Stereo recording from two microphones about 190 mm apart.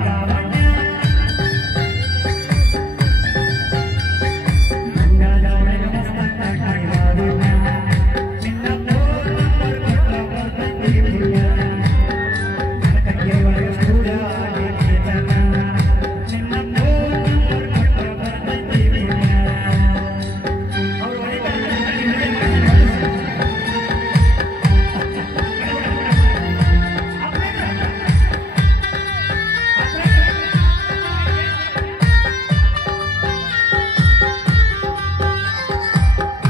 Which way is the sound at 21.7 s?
60° right (ahead or behind).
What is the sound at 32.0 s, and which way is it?
Music, 55° right (ahead or behind).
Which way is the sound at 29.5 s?
60° right (ahead or behind).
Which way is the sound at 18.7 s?
60° right (ahead or behind).